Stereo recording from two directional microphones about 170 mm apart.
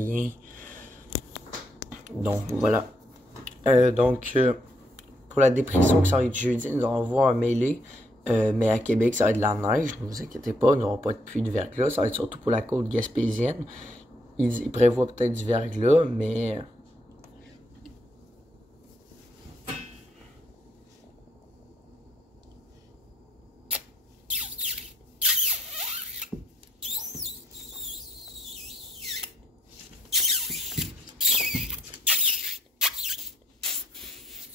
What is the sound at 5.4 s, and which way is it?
Speech, 45° right (ahead or behind).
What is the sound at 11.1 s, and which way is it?
Speech, 45° right (ahead or behind).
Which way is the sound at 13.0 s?
50° right (ahead or behind).